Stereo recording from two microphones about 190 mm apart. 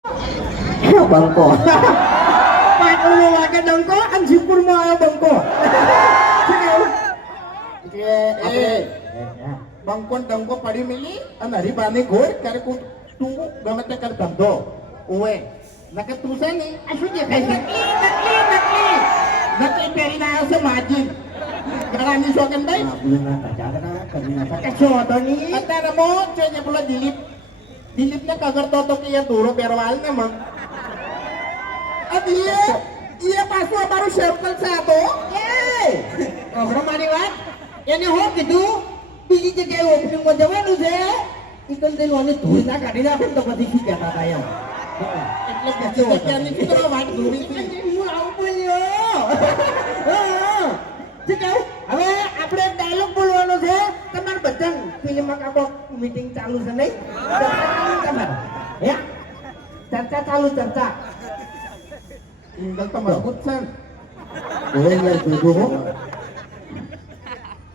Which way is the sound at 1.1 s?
45° left (ahead or behind).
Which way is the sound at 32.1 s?
45° left (ahead or behind).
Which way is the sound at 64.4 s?
60° right (ahead or behind).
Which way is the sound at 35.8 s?
60° left (ahead or behind).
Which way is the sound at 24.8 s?
45° left (ahead or behind).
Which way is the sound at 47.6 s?
60° left (ahead or behind).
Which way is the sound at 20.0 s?
45° left (ahead or behind).